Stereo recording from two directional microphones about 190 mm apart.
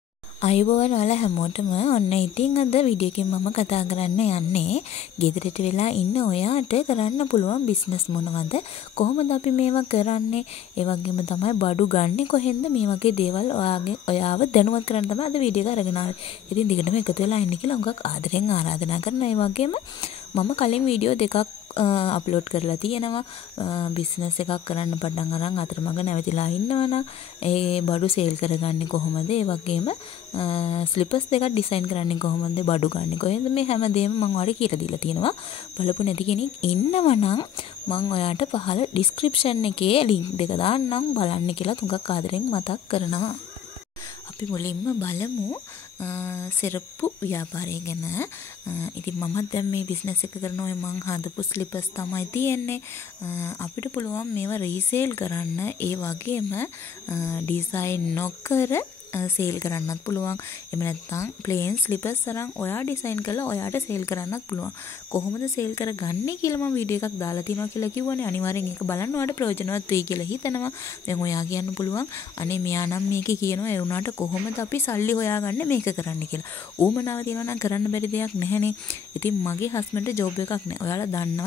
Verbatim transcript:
අයුබෝවන් ඔයාලා හැමෝටම ඔන්න ඉතින් අද වීඩියෝ එකෙන් මම කතා කරන්න යන්නේ ගෙදරට වෙලා ඉන්න ඔයාට කරන්න පුළුවන් බිස්නස් මොනවද කොහොමද අපි මේවා කරන්නේ ඒ වගේම තමයි බඩු ගන්නෙ කොහෙන්ද මේ වගේ දේවල් ඔයාගේ ඔයාව දැනුවත් කරන්න තමයි අද වීඩියෝ එක අරගෙන ආවේ. ඉතින් දිගටම එකතු වෙලා ඉන්න කියලා උඟක් ආදරෙන් ආරාධනා කරනවා. ඒ වගේම මම කලින් වීඩියෝ දෙකක් අප්ලෝඩ් කරලා තියෙනවා බිස්නස් එකක් කරන්න පටන් අරන් අතරමඟ නැවතිලා ඉන්නවනම් ඒ බඩු සේල් කරගන්නේ කොහොමද ඒ වගේම ස්ලිපර්ස් දෙකක් ඩිසයින් කරන්නේ කොහොමද බඩු ගන්න කොහෙන්ද මේ හැමදේම මම ඔයාලට කියලා දීලා තියෙනවා. බලපු නැති කෙනෙක් ඉන්නවනම් මම ඔයාට පහළ ඩිස්ක්‍රිප්ෂන් එකේ ලින්ක් දෙක දාන්නම් බලන්න කියලා තුඟක් ආදරෙන් මතක් කරනවා. අපි මුලින්ම බලමු සිරප්පු ව්‍යාපාරය ගැන. ඉතින් මමත් දැන් මේ බිස්නස් එක කරන ඔය මං හදපු ස්ලිපර්ස් තමයි තියෙන්නේ. අපිට පුළුවන් මේවා රීසේල් කරන්න ඒ වගේම ඩිසයින් නොකර සේල් කරන්නත් පුළුවන්. එහෙම නැත්නම් ප්ලේන් ස්ලිපර්ස් අරන් ඔයා ඩිසයින් කරලා ඔයාට සේල් කරන්නත් පුළුවන්. කොහොමද සේල් කරගන්නේ කියලා මම වීඩියෝ එකක් දාලා තිනවා කියලා කිව්වනේ. අනිවාර්යෙන් ඒක බලන්න ඔයාලට ප්‍රයෝජනවත් වෙයි කියලා හිතනවා. දැන් ඔයා කියන්න පුළුවන් අනේ මෙයා නම් මේකේ කියනවා ඒ උනාට කොහොමද අපි සල්ලි හොයාගන්නේ මේක කරන්න කියලා. ඌමනාව තියනවා නම් කරන්න බැරි දෙයක් නැහැනේ. ඉතින් මගේ හස්බන්ඩ් ජොබ් එකක් නෑ. ඔයාලා දන්නවා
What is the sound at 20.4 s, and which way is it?
A woman's voice, 30° left (ahead or behind).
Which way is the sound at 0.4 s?
35° left (ahead or behind).